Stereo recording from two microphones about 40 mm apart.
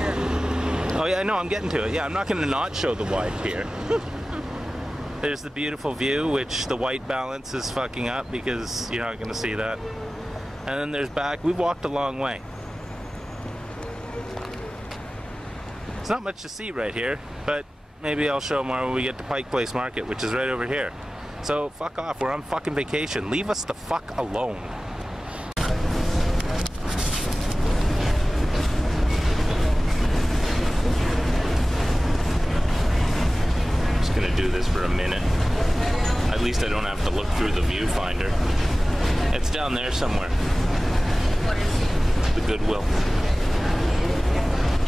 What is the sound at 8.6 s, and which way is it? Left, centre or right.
Speech, centre.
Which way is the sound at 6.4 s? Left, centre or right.
Centre.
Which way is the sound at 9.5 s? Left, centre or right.
Right.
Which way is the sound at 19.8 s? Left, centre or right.
Right.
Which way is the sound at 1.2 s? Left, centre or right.
Right.